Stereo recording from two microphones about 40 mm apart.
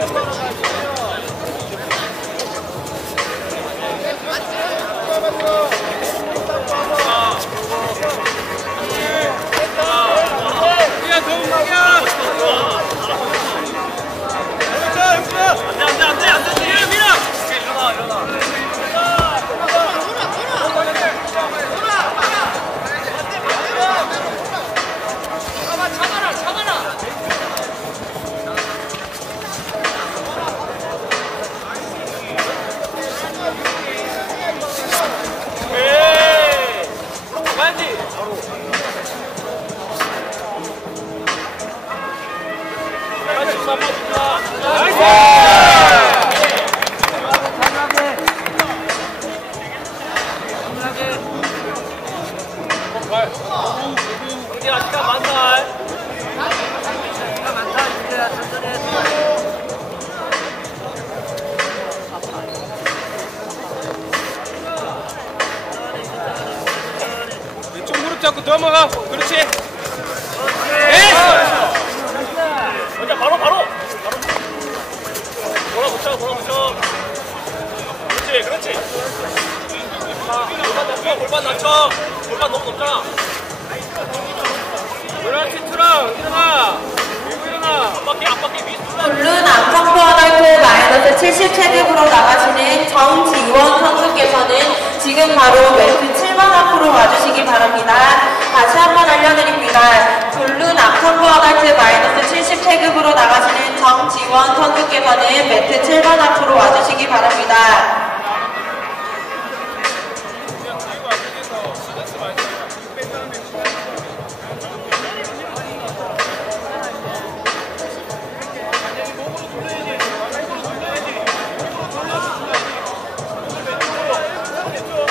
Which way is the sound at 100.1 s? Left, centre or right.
Centre.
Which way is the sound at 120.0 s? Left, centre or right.
Centre.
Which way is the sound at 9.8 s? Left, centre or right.
Centre.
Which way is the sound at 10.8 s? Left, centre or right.
Centre.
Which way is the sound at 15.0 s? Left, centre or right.
Left.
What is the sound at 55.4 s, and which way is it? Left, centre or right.
Music, left.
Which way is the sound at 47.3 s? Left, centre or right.
Right.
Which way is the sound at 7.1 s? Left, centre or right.
Centre.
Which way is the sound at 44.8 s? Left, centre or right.
Right.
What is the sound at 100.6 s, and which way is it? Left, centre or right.
A woman's voice, centre.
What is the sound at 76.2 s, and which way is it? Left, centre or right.
Vehicle, left.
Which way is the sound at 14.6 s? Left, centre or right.
Centre.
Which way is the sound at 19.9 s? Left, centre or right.
Centre.